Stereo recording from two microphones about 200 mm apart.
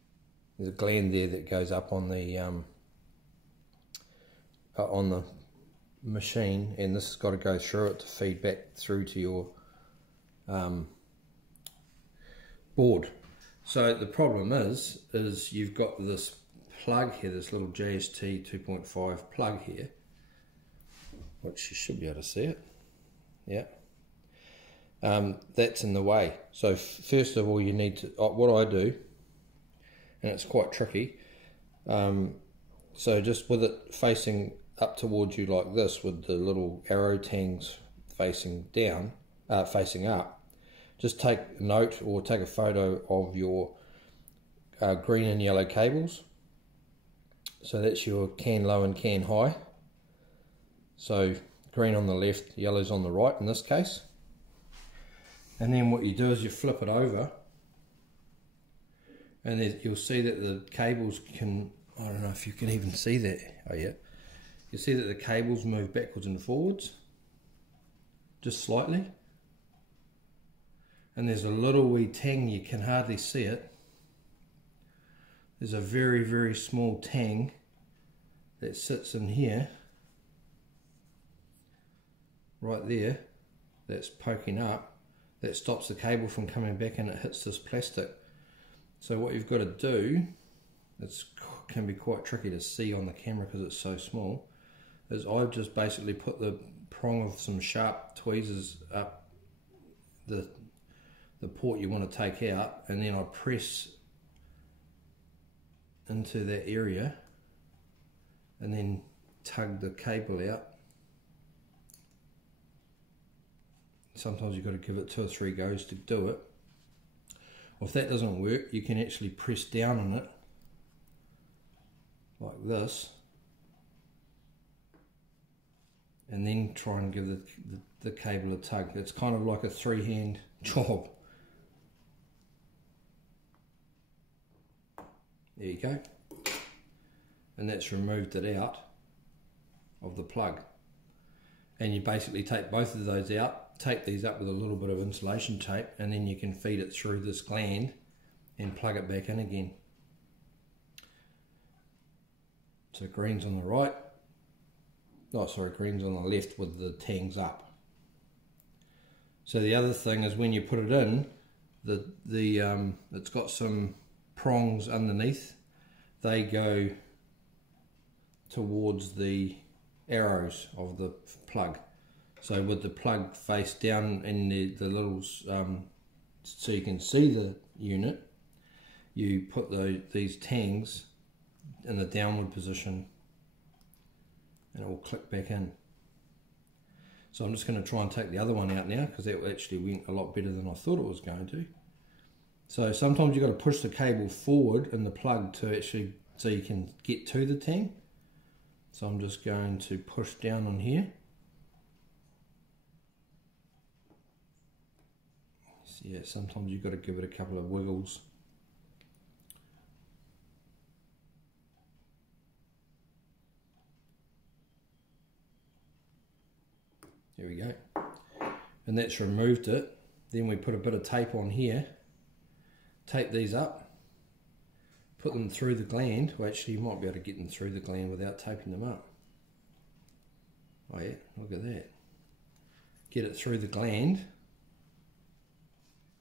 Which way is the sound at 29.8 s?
40° right (ahead or behind).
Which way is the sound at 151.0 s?
40° right (ahead or behind).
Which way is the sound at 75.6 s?
40° right (ahead or behind).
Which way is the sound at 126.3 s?
40° right (ahead or behind).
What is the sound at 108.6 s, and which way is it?
Speech, 40° right (ahead or behind).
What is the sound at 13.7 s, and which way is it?
Speech, 50° right (ahead or behind).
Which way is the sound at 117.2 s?
40° right (ahead or behind).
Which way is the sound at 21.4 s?
45° right (ahead or behind).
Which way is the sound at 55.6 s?
5° right (ahead or behind).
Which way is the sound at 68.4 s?
40° right (ahead or behind).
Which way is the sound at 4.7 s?
20° right (ahead or behind).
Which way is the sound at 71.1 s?
40° right (ahead or behind).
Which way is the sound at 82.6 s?
40° right (ahead or behind).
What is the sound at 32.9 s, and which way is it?
Speech, 35° right (ahead or behind).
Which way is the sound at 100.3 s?
40° right (ahead or behind).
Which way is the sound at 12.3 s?
60° right (ahead or behind).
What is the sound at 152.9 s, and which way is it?
Speech, 40° right (ahead or behind).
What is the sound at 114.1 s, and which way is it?
Speech, 40° right (ahead or behind).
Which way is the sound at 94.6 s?
40° right (ahead or behind).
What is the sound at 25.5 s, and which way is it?
Speech, 35° right (ahead or behind).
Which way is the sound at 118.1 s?
35° right (ahead or behind).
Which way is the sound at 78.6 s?
40° right (ahead or behind).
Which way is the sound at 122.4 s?
35° right (ahead or behind).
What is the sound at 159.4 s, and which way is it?
Speech, 35° right (ahead or behind).